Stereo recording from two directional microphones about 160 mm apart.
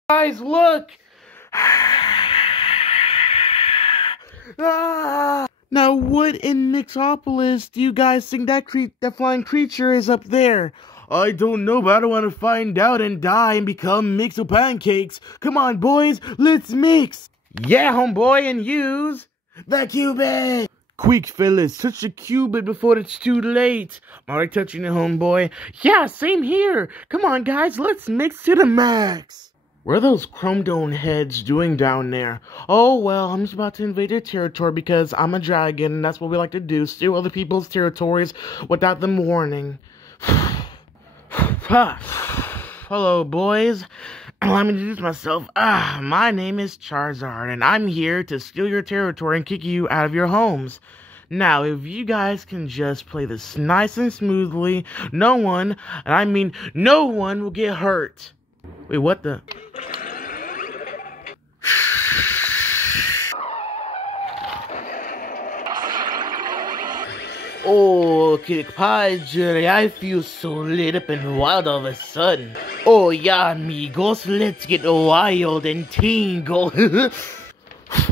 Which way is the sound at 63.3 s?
40° left (ahead or behind).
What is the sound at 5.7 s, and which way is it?
Speech, 35° left (ahead or behind).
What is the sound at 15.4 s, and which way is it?
Speech, 15° left (ahead or behind).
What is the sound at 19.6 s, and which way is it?
Speech, 20° left (ahead or behind).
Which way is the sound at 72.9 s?
5° left (ahead or behind).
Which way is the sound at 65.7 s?
30° right (ahead or behind).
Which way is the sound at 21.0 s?
25° right (ahead or behind).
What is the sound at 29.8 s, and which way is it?
Speech, 15° left (ahead or behind).